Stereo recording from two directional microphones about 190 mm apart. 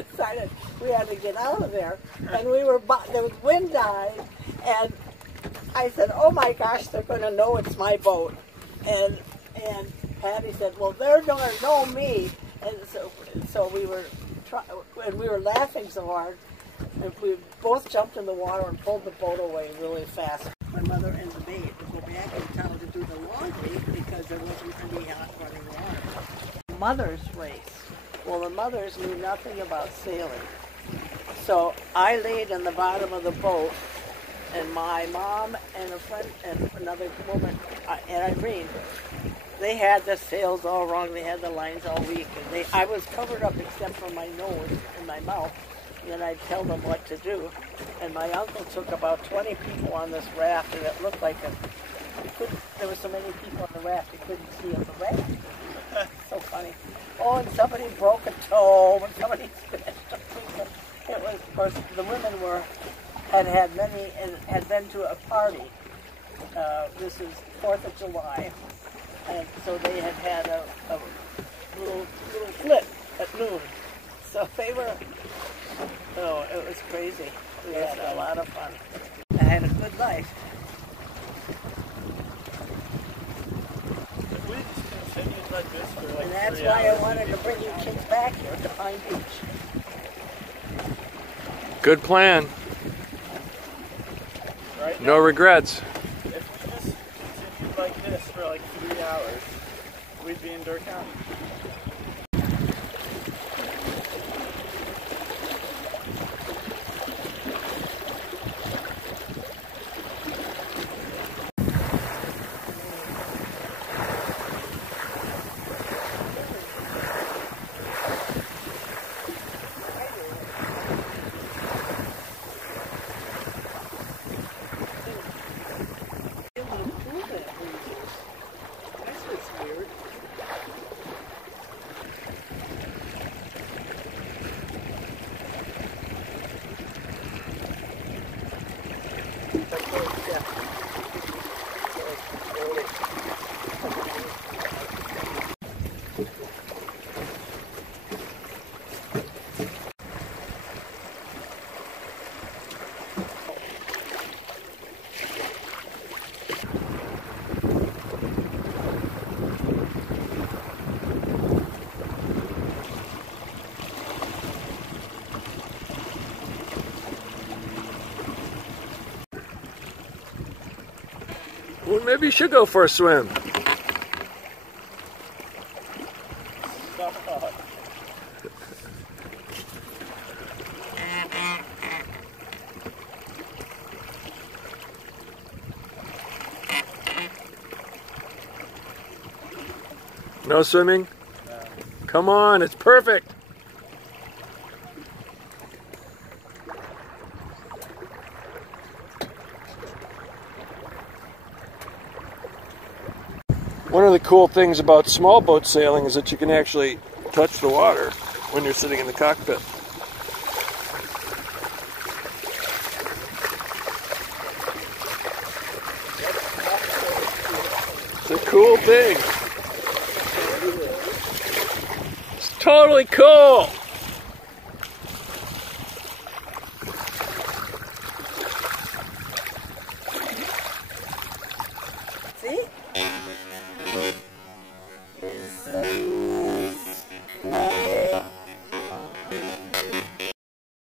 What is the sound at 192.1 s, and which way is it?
Speech, 15° left (ahead or behind).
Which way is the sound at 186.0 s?
45° left (ahead or behind).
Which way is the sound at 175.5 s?
45° left (ahead or behind).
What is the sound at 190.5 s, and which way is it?
Speech, 15° left (ahead or behind).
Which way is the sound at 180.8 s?
40° left (ahead or behind).